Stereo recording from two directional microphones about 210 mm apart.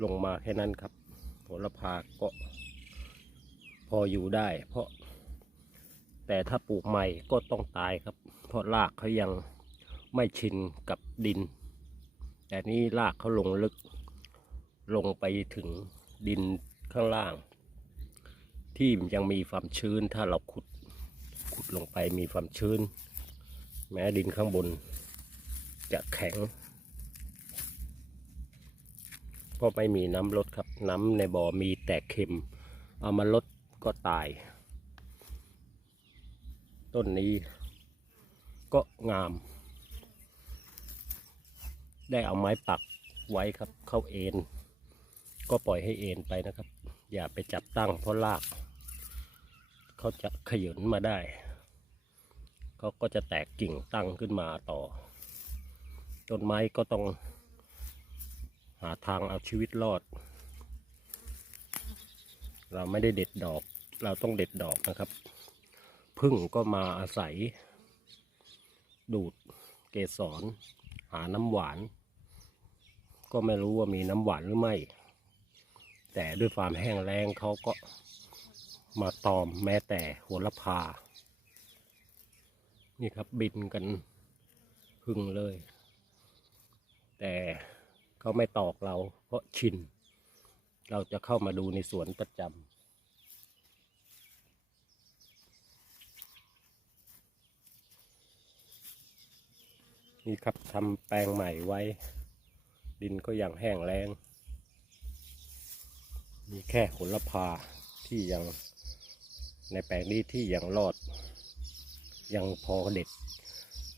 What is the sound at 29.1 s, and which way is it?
Speech, 5° right (ahead or behind).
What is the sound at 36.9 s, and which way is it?
Speech, 20° right (ahead or behind).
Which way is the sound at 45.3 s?
5° right (ahead or behind).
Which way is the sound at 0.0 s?
10° right (ahead or behind).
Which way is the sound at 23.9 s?
10° right (ahead or behind).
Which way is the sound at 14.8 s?
10° right (ahead or behind).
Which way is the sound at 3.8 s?
10° right (ahead or behind).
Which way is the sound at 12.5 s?
5° right (ahead or behind).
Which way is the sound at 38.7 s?
10° right (ahead or behind).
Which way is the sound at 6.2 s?
10° right (ahead or behind).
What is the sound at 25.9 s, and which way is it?
Speech, 10° right (ahead or behind).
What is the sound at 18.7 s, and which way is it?
Speech, 5° right (ahead or behind).